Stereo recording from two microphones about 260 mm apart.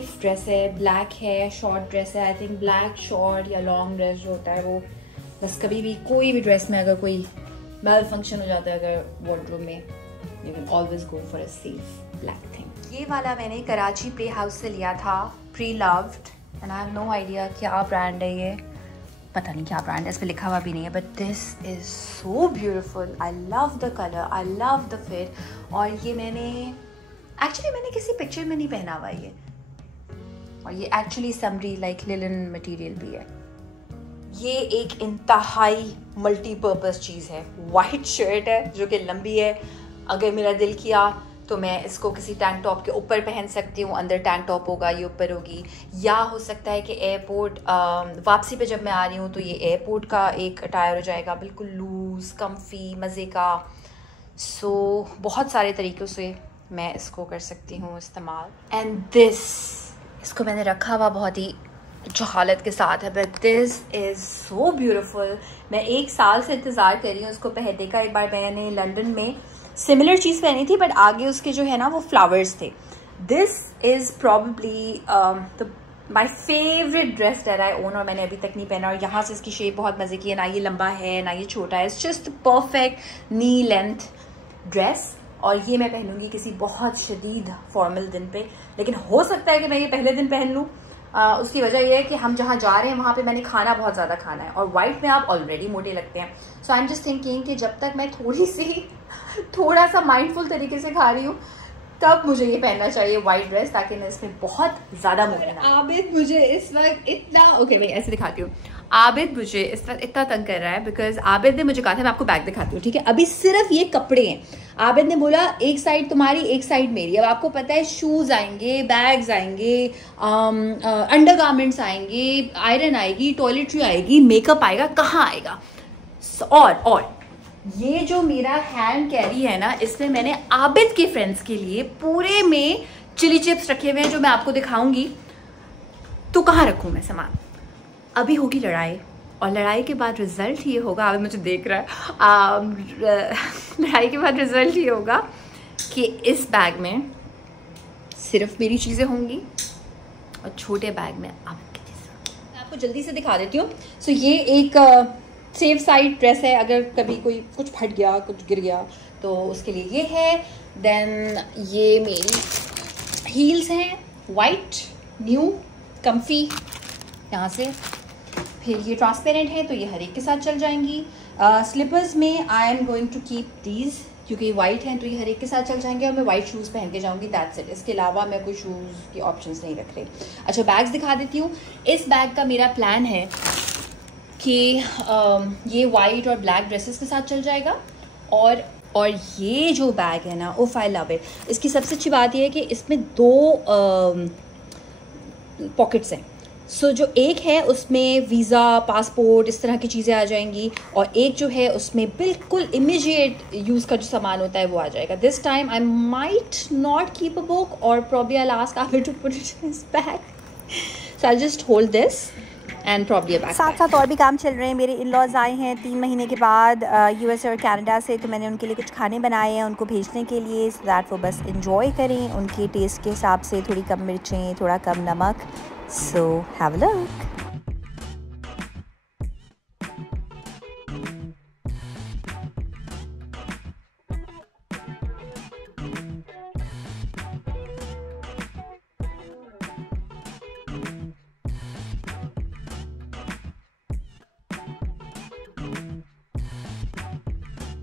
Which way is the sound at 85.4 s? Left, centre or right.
Centre.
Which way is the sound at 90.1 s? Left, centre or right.
Centre.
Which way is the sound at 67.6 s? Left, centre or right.
Centre.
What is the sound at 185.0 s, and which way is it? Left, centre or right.
A woman's voice, right.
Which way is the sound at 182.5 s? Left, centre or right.
Right.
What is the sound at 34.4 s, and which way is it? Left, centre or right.
A woman's voice, centre.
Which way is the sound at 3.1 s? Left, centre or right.
Left.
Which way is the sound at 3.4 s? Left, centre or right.
Left.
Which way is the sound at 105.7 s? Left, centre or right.
Right.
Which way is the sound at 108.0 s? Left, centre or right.
Centre.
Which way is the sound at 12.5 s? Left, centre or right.
Centre.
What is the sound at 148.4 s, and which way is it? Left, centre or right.
A woman's voice, centre.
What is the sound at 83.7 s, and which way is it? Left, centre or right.
A woman's voice, centre.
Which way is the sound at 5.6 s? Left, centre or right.
Left.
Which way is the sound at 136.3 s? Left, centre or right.
Centre.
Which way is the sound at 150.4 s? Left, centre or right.
Centre.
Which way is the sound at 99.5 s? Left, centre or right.
Centre.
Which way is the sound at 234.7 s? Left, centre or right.
Centre.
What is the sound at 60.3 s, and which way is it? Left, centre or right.
A woman's voice, centre.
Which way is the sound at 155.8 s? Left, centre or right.
Right.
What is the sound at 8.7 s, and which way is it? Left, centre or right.
A woman's voice, left.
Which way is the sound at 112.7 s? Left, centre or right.
Centre.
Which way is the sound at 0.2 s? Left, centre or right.
Left.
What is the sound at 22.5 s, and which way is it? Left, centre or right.
A woman's voice, centre.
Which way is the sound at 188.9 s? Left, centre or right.
Centre.